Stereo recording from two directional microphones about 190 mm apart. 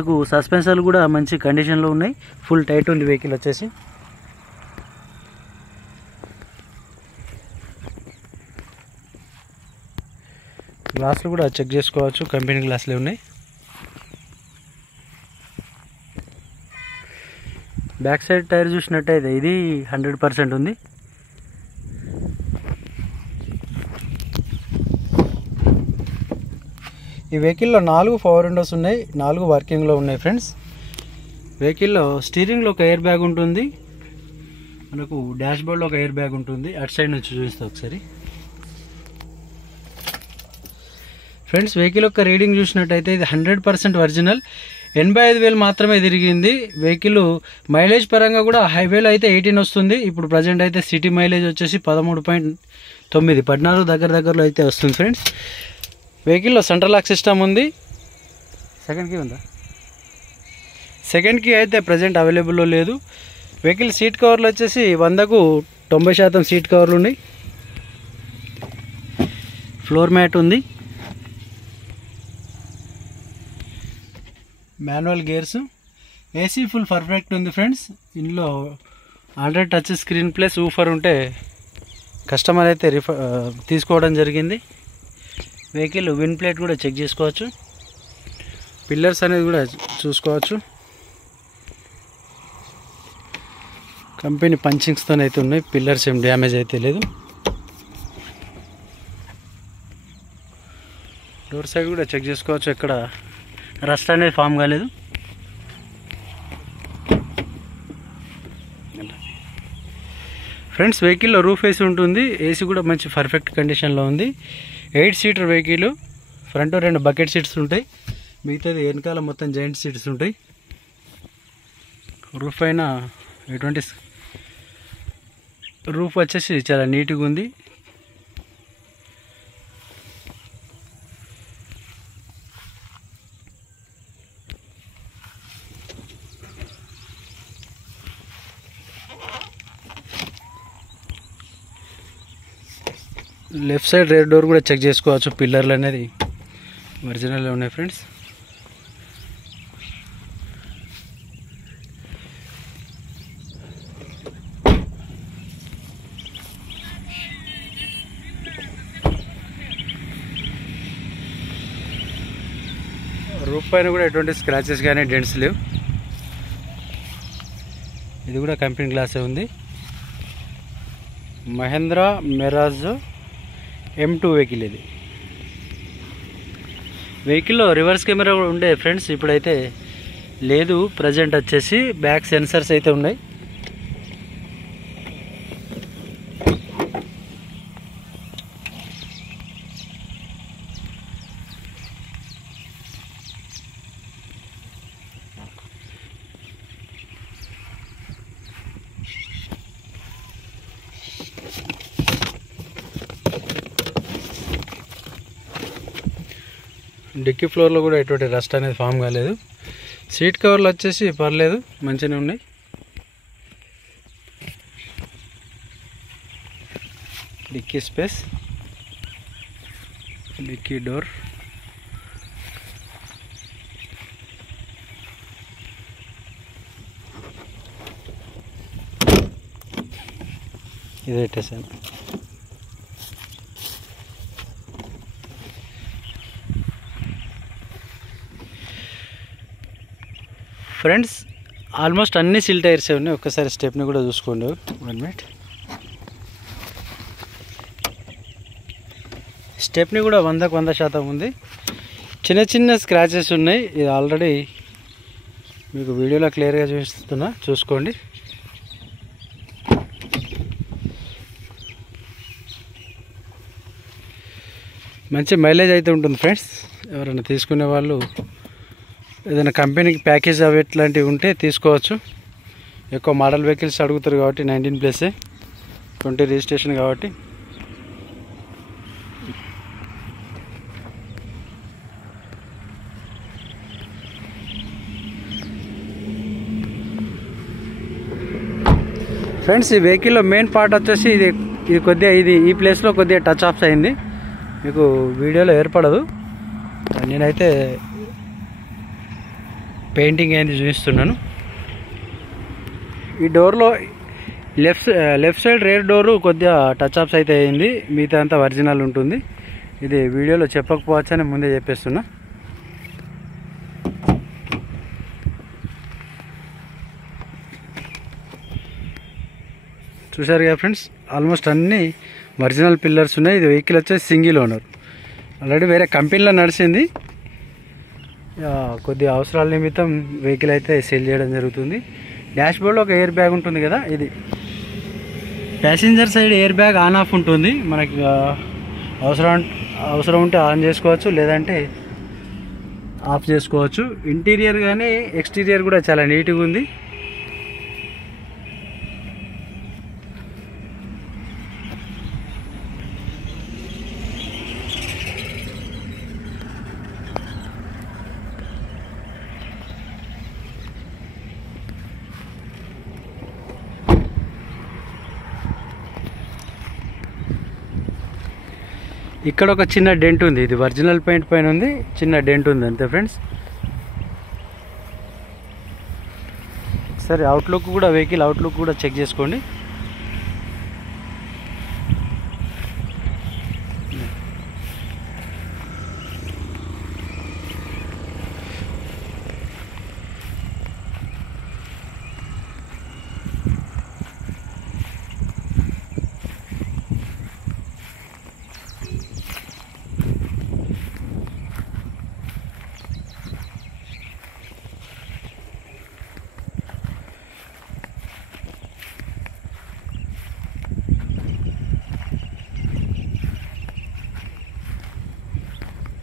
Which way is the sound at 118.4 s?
20° left (ahead or behind).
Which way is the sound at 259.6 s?
30° right (ahead or behind).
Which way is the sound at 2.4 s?
Centre (ahead or behind).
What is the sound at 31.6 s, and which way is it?
Speech, 5° left (ahead or behind).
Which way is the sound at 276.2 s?
5° right (ahead or behind).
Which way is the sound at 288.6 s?
25° right (ahead or behind).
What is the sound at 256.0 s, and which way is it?
Speech, 5° right (ahead or behind).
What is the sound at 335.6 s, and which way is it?
A man's voice, 20° left (ahead or behind).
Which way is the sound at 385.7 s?
40° left (ahead or behind).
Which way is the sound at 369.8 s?
5° right (ahead or behind).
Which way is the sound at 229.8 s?
15° right (ahead or behind).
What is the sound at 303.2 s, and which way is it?
Speech, 15° right (ahead or behind).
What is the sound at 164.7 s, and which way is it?
Speech, 5° right (ahead or behind).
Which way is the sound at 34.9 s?
25° left (ahead or behind).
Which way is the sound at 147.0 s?
5° right (ahead or behind).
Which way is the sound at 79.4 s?
5° left (ahead or behind).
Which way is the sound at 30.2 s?
15° right (ahead or behind).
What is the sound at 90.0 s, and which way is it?
Speech, 10° right (ahead or behind).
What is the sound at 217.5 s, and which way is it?
Speech, 5° right (ahead or behind).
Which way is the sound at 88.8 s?
5° left (ahead or behind).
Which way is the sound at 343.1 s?
15° left (ahead or behind).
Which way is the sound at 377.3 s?
Centre (ahead or behind).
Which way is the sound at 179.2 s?
5° left (ahead or behind).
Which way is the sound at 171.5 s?
Centre (ahead or behind).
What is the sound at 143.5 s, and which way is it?
Speech, 15° right (ahead or behind).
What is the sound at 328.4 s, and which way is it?
Speech, centre (ahead or behind).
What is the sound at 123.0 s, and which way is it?
Speech, 5° left (ahead or behind).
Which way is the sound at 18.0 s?
10° right (ahead or behind).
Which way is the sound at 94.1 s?
20° right (ahead or behind).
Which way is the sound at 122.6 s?
10° right (ahead or behind).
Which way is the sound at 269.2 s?
10° right (ahead or behind).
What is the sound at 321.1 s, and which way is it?
Speech, 15° right (ahead or behind).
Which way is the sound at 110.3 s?
15° right (ahead or behind).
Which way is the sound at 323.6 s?
15° right (ahead or behind).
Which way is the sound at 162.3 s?
70° right (ahead or behind).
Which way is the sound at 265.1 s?
10° right (ahead or behind).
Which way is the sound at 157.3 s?
70° right (ahead or behind).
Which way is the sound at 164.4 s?
15° left (ahead or behind).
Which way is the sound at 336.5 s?
30° left (ahead or behind).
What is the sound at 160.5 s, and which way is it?
Boat, 55° right (ahead or behind).